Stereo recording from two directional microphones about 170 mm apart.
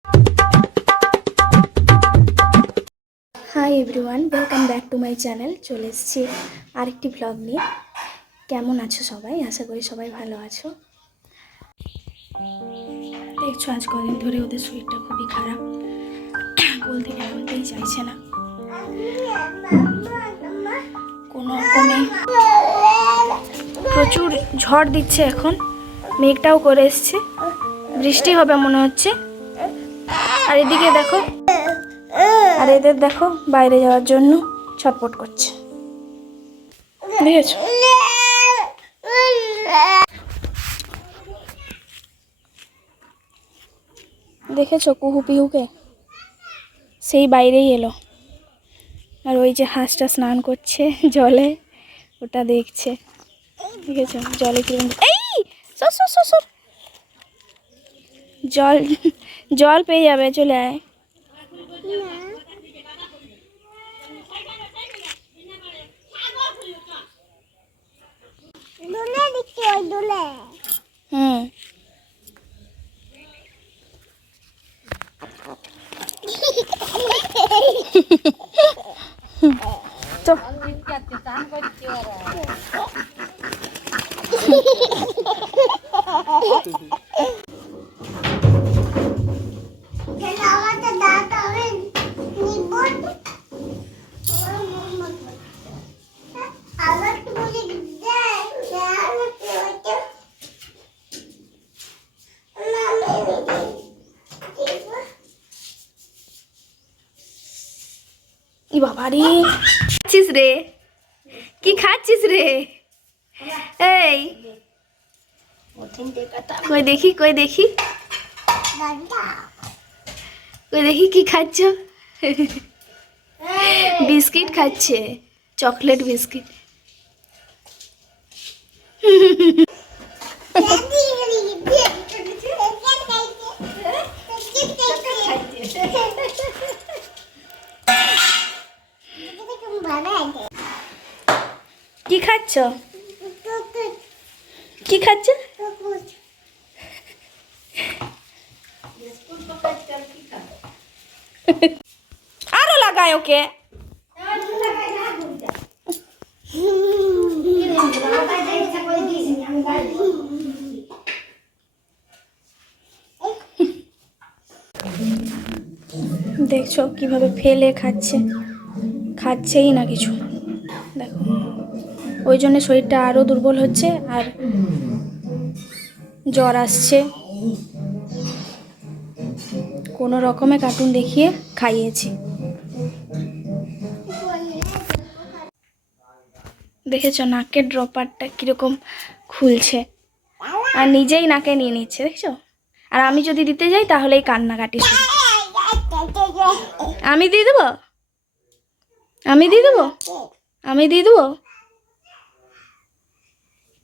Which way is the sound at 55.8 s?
20° right (ahead or behind).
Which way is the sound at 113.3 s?
10° right (ahead or behind).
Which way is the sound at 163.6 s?
5° right (ahead or behind).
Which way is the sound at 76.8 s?
5° right (ahead or behind).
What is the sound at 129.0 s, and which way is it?
Speech, 15° right (ahead or behind).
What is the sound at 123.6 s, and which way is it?
Speech, 15° right (ahead or behind).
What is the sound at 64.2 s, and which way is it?
Children playing, 35° left (ahead or behind).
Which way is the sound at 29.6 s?
Centre (ahead or behind).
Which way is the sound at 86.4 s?
15° right (ahead or behind).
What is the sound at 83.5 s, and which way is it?
Duck, 10° right (ahead or behind).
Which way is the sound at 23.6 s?
10° right (ahead or behind).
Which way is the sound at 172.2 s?
Centre (ahead or behind).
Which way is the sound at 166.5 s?
10° left (ahead or behind).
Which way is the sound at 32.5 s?
20° right (ahead or behind).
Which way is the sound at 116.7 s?
15° right (ahead or behind).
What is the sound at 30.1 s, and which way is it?
Speech, centre (ahead or behind).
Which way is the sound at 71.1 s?
10° right (ahead or behind).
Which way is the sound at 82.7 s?
15° left (ahead or behind).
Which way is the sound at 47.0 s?
20° right (ahead or behind).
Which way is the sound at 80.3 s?
20° left (ahead or behind).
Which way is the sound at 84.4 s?
5° left (ahead or behind).